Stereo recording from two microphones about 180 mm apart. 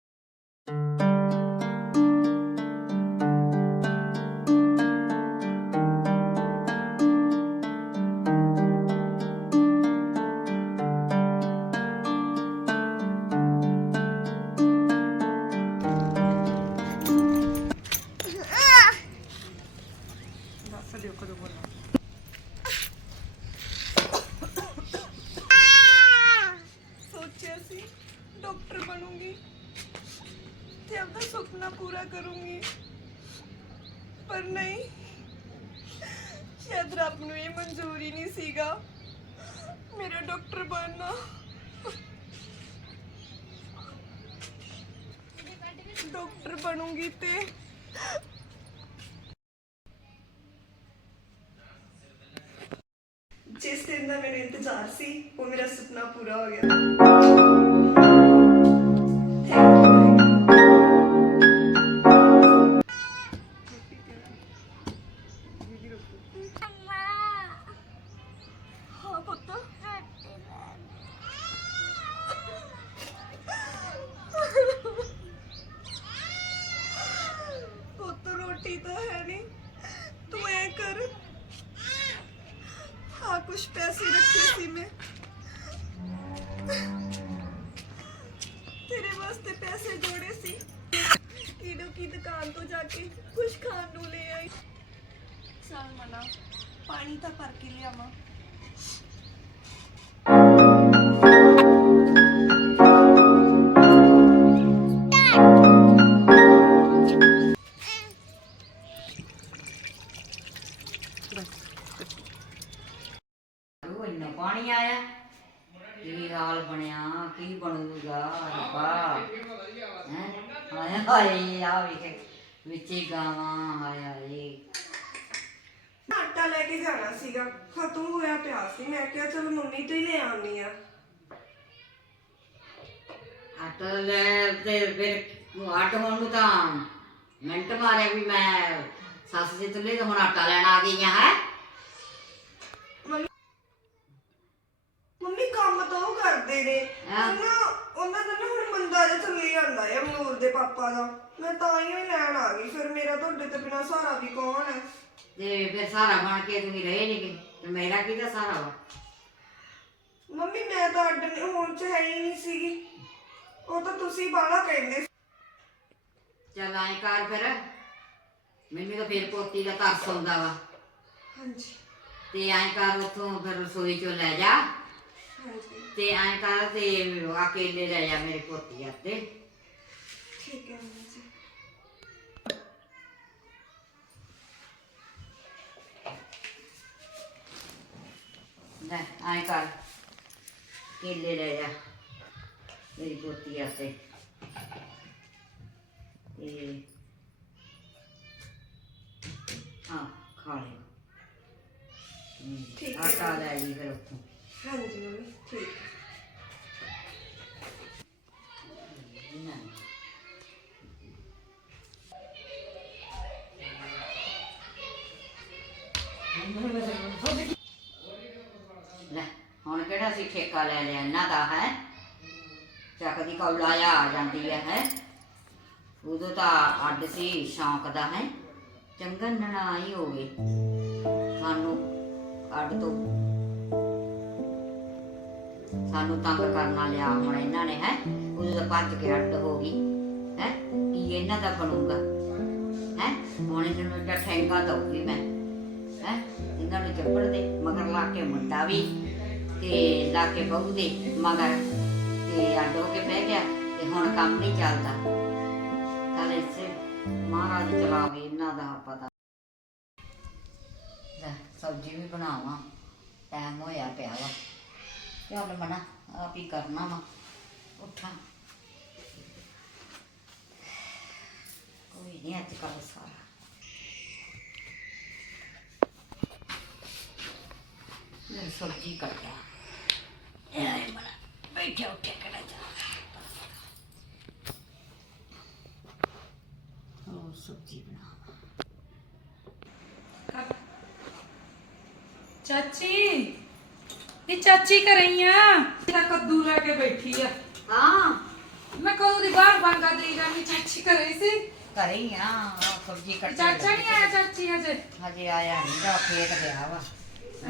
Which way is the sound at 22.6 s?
30° left (ahead or behind).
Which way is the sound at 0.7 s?
Centre (ahead or behind).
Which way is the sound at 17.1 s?
Centre (ahead or behind).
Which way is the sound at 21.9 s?
Centre (ahead or behind).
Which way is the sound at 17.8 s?
30° left (ahead or behind).